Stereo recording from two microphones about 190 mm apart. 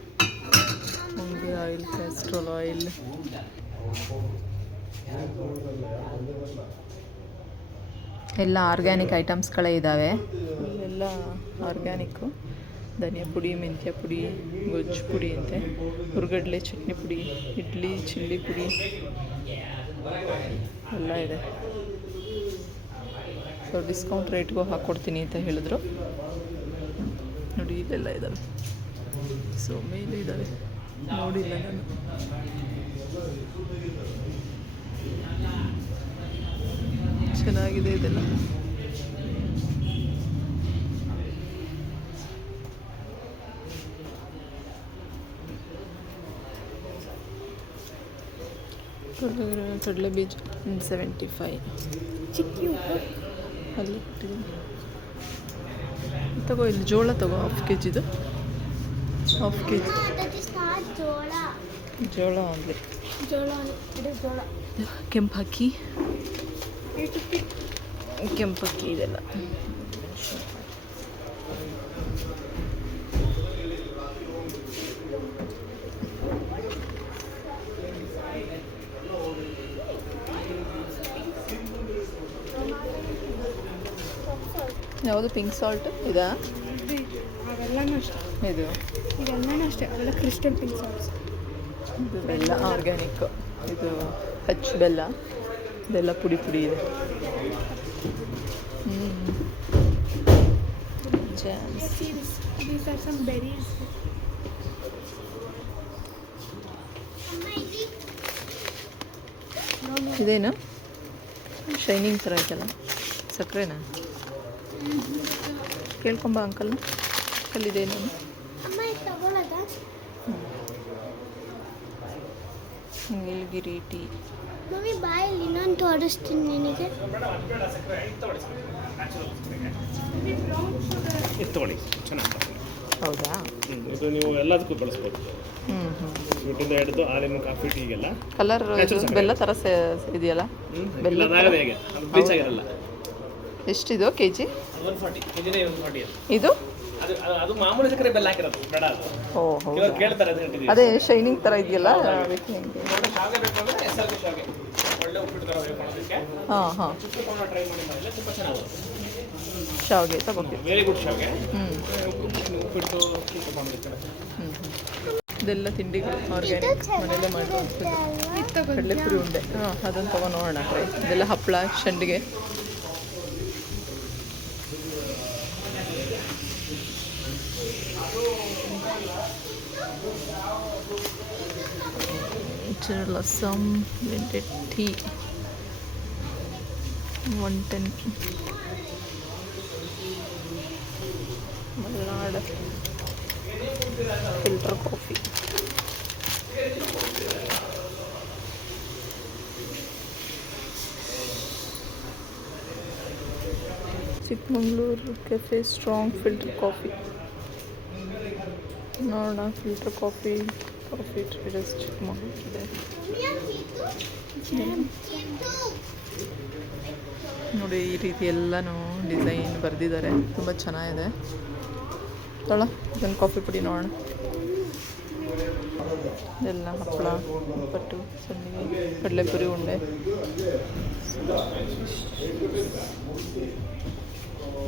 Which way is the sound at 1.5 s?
15° left (ahead or behind).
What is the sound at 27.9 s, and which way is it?
Speech, 10° right (ahead or behind).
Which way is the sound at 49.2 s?
25° left (ahead or behind).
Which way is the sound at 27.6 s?
10° left (ahead or behind).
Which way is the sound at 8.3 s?
15° left (ahead or behind).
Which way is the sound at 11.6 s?
15° left (ahead or behind).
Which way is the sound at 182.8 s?
5° right (ahead or behind).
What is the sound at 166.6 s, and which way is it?
Speech, 20° right (ahead or behind).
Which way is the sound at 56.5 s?
10° left (ahead or behind).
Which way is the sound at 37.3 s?
5° left (ahead or behind).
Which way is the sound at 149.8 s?
40° right (ahead or behind).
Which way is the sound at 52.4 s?
40° right (ahead or behind).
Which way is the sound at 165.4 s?
5° left (ahead or behind).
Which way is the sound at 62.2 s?
35° left (ahead or behind).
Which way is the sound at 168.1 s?
10° right (ahead or behind).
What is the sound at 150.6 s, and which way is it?
A woman's voice, 15° left (ahead or behind).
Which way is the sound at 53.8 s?
20° left (ahead or behind).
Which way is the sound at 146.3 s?
5° left (ahead or behind).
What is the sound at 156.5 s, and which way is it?
Speech, 10° right (ahead or behind).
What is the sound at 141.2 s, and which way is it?
Speech, 55° right (ahead or behind).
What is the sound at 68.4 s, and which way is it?
Speech, 10° left (ahead or behind).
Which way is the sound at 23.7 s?
15° left (ahead or behind).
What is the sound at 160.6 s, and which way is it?
Speech, 40° right (ahead or behind).